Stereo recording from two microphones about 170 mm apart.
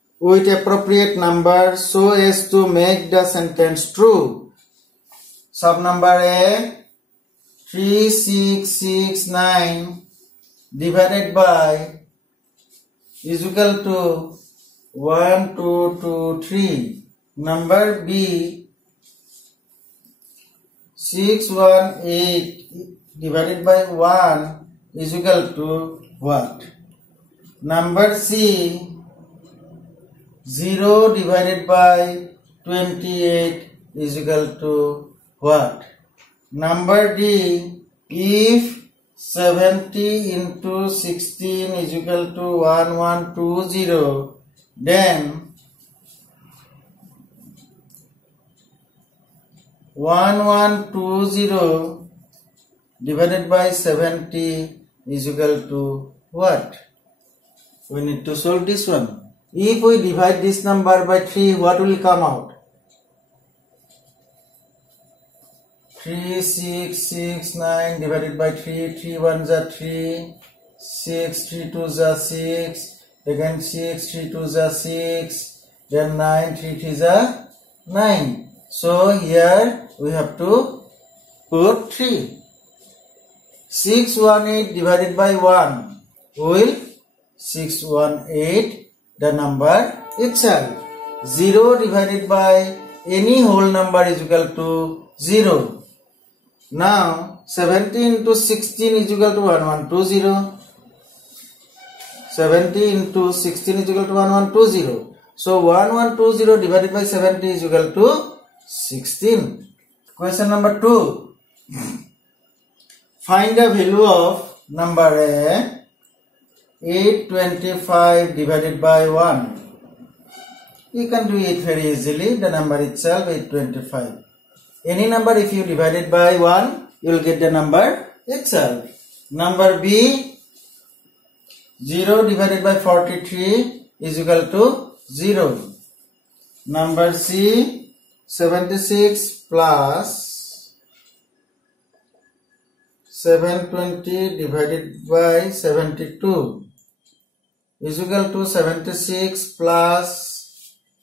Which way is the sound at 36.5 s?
10° left (ahead or behind).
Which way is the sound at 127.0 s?
30° left (ahead or behind).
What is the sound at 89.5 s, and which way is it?
Speech, 10° left (ahead or behind).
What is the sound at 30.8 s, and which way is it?
Speech, 15° left (ahead or behind).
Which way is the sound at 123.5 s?
Centre (ahead or behind).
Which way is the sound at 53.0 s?
5° left (ahead or behind).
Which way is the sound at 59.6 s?
20° left (ahead or behind).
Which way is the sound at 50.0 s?
5° left (ahead or behind).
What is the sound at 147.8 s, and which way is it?
Speech, 5° left (ahead or behind).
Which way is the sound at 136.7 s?
15° left (ahead or behind).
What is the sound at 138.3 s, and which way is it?
Speech, centre (ahead or behind).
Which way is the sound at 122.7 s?
15° left (ahead or behind).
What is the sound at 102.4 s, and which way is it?
A man's voice, 25° left (ahead or behind).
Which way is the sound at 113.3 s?
5° left (ahead or behind).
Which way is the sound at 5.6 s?
15° left (ahead or behind).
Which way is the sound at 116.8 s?
5° left (ahead or behind).